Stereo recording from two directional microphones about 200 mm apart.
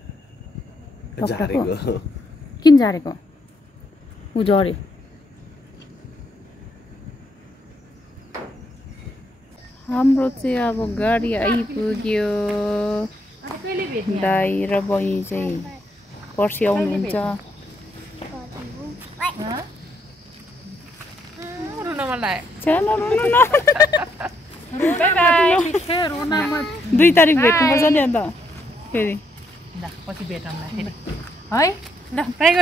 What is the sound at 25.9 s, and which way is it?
Speech, 20° left (ahead or behind).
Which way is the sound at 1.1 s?
55° left (ahead or behind).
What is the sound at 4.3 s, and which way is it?
A woman's voice, 30° left (ahead or behind).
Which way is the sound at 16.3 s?
10° left (ahead or behind).